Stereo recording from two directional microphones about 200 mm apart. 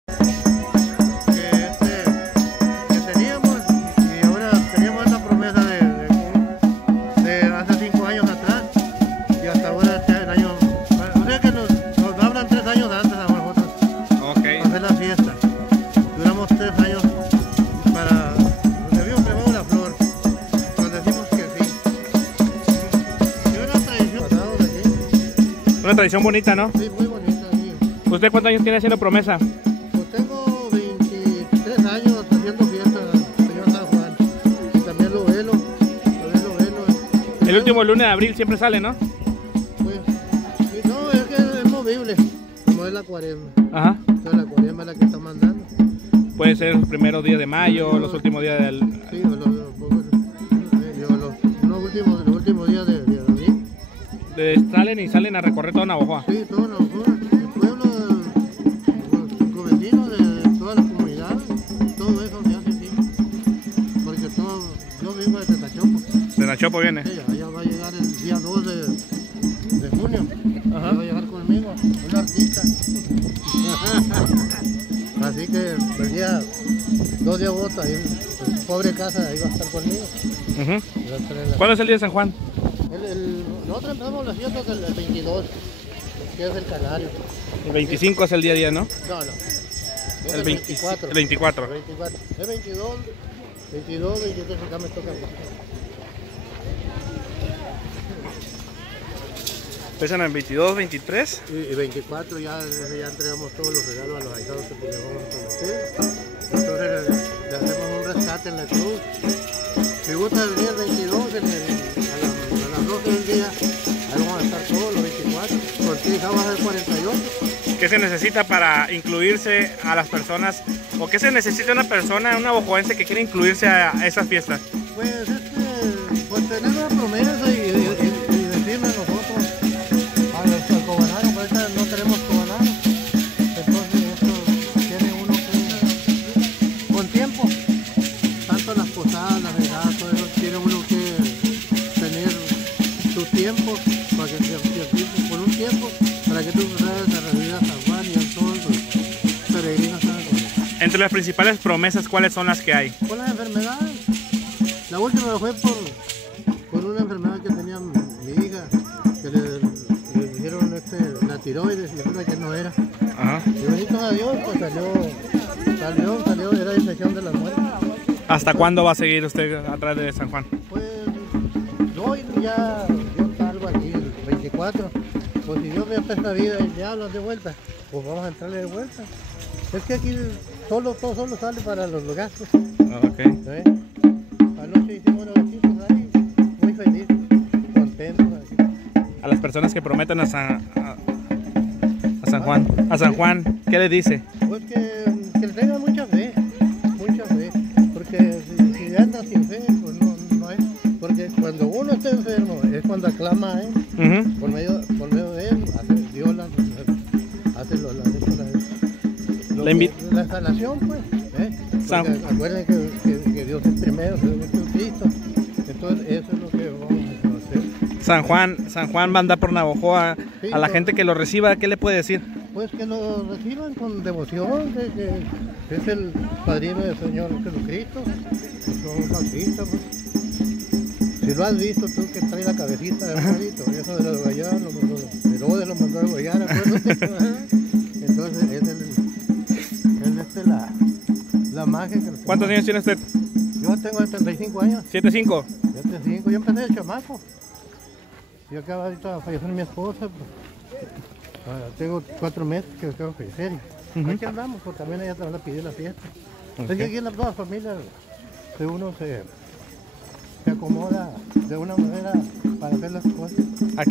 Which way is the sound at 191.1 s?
35° right (ahead or behind).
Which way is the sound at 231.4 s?
5° right (ahead or behind).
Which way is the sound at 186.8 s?
35° right (ahead or behind).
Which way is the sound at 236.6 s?
15° left (ahead or behind).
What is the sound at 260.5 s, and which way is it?
Speech, 10° right (ahead or behind).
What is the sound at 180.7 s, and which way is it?
Speech, 5° left (ahead or behind).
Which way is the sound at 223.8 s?
Centre (ahead or behind).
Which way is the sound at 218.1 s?
20° left (ahead or behind).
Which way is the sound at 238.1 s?
Centre (ahead or behind).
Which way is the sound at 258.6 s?
10° right (ahead or behind).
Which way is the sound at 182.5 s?
35° left (ahead or behind).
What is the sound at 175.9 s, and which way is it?
Speech, 5° left (ahead or behind).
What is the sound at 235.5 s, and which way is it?
Speech, centre (ahead or behind).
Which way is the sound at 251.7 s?
5° right (ahead or behind).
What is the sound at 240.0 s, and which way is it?
Music, 5° right (ahead or behind).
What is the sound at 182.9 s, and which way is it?
Speech, 20° left (ahead or behind).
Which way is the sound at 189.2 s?
35° left (ahead or behind).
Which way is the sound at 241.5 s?
Centre (ahead or behind).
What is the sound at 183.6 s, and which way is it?
Music, 15° right (ahead or behind).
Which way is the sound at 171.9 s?
5° left (ahead or behind).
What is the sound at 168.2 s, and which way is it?
A man's voice, 25° left (ahead or behind).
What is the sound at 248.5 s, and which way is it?
Speech, 5° right (ahead or behind).